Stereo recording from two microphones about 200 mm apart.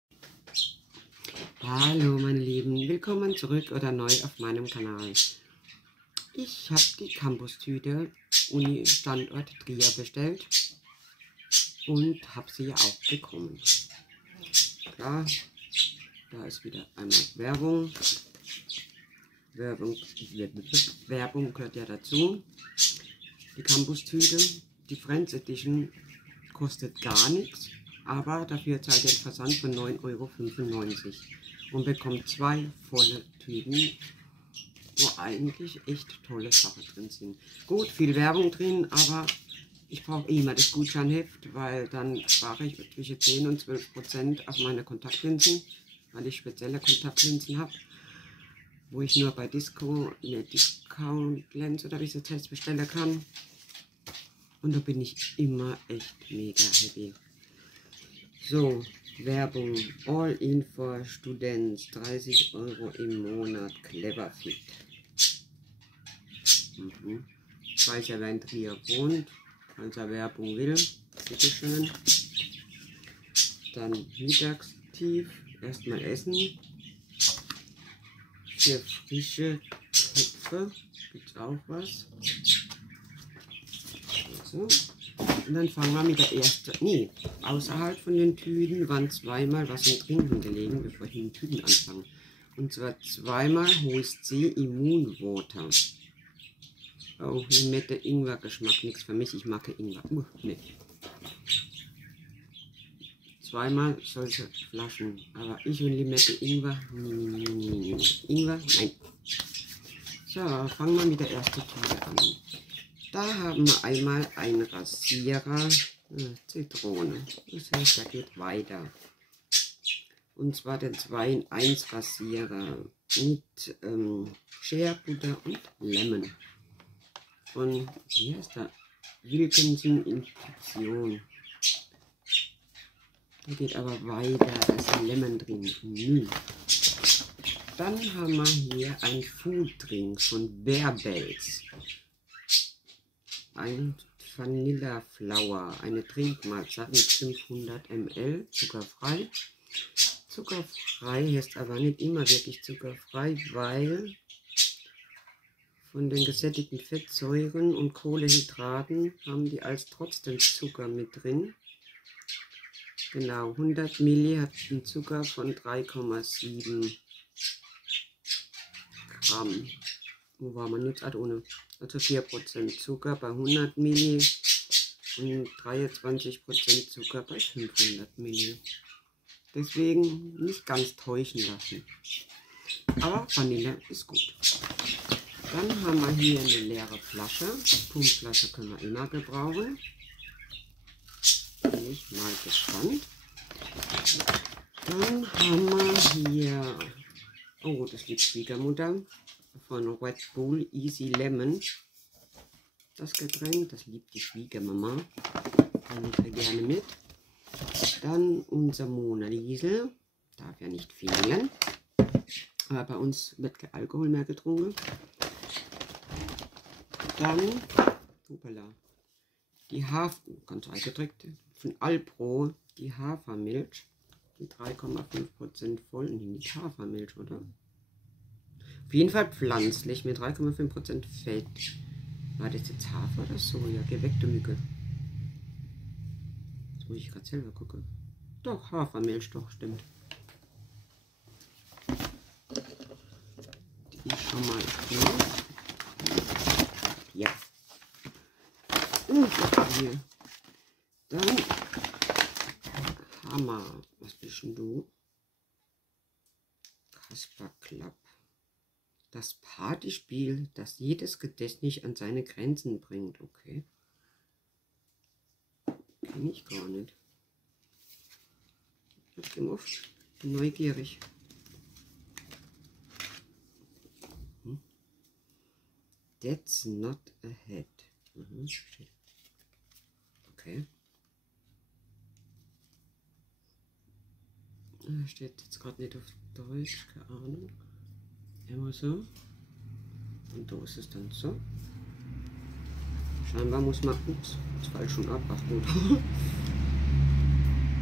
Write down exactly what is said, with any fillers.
Hallo meine Lieben, willkommen zurück oder neu auf meinem Kanal. Ich habe die Campus-Tüte Uni Standort Trier bestellt und habe sie ja auch bekommen. Klar, da ist wieder einmal Werbung. Werbung, Werbung gehört ja dazu. Die Campus-Tüte, die Friends Edition, kostet gar nichts, aber dafür zahlt ihr den Versand von neun Euro fünfundneunzig und bekommt zwei volle Tüten, wo eigentlich echt tolle Sachen drin sind. Gut, viel Werbung drin, aber ich brauche eh mal das Gutscheinheft, weil dann spare ich zwischen zehn und zwölf Prozent auf meine Kontaktlinsen, weil ich spezielle Kontaktlinsen habe, wo ich nur bei Disco eine Discount Lens oder wie es jetzt heißt bestellen kann. Und da bin ich immer echt mega happy. So, Werbung. All in for Students. dreißig Euro im Monat. Clever Fit. Mhm. Ich weiß ja, wer in Trier wohnt. Falls er Werbung will. Bitteschön. Dann Mittagstief. Erstmal essen. Für frische Köpfe gibt es auch was. So. Und dann fangen wir mit der ersten. Nee, außerhalb von den Tüten waren zweimal was zum Trinken gelegen, bevor ich mit den Tüten anfange. Und zwar zweimal Hohes C Immunwater. Auch Limette Ingwer-Geschmack, nichts für mich, ich mag Ingwer. Uh, nee. Zweimal solche Flaschen, aber ich und Limette Ingwer, mm, Ingwer, nein. So, fangen wir mit der ersten Tüte an. Da haben wir einmal einen Rasierer, äh, Zitrone, das heißt, der geht weiter. Und zwar den zwei in eins Rasierer mit ähm, Shea Butter und Lemon. Von, wie heißt der? Wilkinson Infusion. Da geht aber weiter, da ist Lemon drin. Mm. Dann haben wir hier ein Food Drink von Barebells. Ein Vanilla Flower, eine Trinkmahlzeit mit fünfhundert Milliliter, zuckerfrei. Zuckerfrei heißt aber nicht immer wirklich zuckerfrei, weil von den gesättigten Fettsäuren und Kohlenhydraten haben die als trotzdem Zucker mit drin. Genau, hundert Milliliter hat einen Zucker von drei Komma sieben Gramm. Wo war man jetzt? Ohne. Also vier Prozent Zucker bei hundert Milliliter und dreiundzwanzig Prozent Zucker bei fünfhundert Milliliter. Deswegen nicht ganz täuschen lassen. Aber Vanille ist gut. Dann haben wir hier eine leere Flasche. Pumpflasche können wir immer gebrauchen. Bin ich mal gespannt. Dann haben wir hier, oh, das liebt Schwiegermutter, von Red Bull Easy Lemon. Das Getränk, das liebt die Schwiegermama. Kann ich gerne mit. Dann unser Mona Lisa. Darf ja nicht fehlen. Aber bei uns wird kein Alkohol mehr getrunken. Dann, hoppala, die Hafer, ganz eingedrückt, von Alpro, die Hafermilch. Die drei Komma fünf Prozent voll. Nicht Hafermilch, oder? Auf jeden Fall pflanzlich mit drei Komma fünf Prozent Fett. War das jetzt Hafer oder Soja? Geweckte Mücke. Jetzt muss ich gerade selber gucken. Doch, Hafermilch, doch, stimmt. Die ist schon mal gut. Ja. Und hier. Dann Hammer. Was bist denn du? Kasper Club. Das Partyspiel, das jedes Gedächtnis an seine Grenzen bringt. Okay. Kenne ich gar nicht. Ich bin oft neugierig. Hm. That's not ahead. Mhm. Okay. Steht jetzt gerade nicht auf Deutsch, keine Ahnung. Immer so. Und da ist es dann so. Scheinbar muss man, ups, jetzt fall schon ab, ach gut.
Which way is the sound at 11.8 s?
Centre (ahead or behind).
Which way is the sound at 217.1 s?
10° right (ahead or behind).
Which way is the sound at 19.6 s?
5° right (ahead or behind).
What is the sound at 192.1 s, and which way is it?
Speech, centre (ahead or behind).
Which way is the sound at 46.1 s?
Centre (ahead or behind).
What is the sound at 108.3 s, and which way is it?
Speech, 5° right (ahead or behind).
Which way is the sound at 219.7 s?
Centre (ahead or behind).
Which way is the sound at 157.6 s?
10° right (ahead or behind).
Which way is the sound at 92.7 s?
Centre (ahead or behind).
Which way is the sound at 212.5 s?
Centre (ahead or behind).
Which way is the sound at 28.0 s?
Centre (ahead or behind).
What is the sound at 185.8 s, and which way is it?
Speech, 10° right (ahead or behind).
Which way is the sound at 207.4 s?
25° right (ahead or behind).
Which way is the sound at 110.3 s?
10° right (ahead or behind).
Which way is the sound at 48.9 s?
5° right (ahead or behind).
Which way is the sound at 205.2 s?
15° right (ahead or behind).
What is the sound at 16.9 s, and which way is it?
Speech, centre (ahead or behind).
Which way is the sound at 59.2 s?
Centre (ahead or behind).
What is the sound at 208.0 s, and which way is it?
Speech, centre (ahead or behind).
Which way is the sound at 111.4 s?
15° right (ahead or behind).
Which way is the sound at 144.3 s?
Centre (ahead or behind).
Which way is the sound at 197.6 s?
5° right (ahead or behind).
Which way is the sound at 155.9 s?
5° right (ahead or behind).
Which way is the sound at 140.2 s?
5° right (ahead or behind).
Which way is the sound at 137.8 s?
5° right (ahead or behind).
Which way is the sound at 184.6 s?
20° right (ahead or behind).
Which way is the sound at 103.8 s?
5° left (ahead or behind).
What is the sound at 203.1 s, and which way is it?
Speech, 5° right (ahead or behind).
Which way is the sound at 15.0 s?
5° right (ahead or behind).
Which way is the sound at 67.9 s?
Centre (ahead or behind).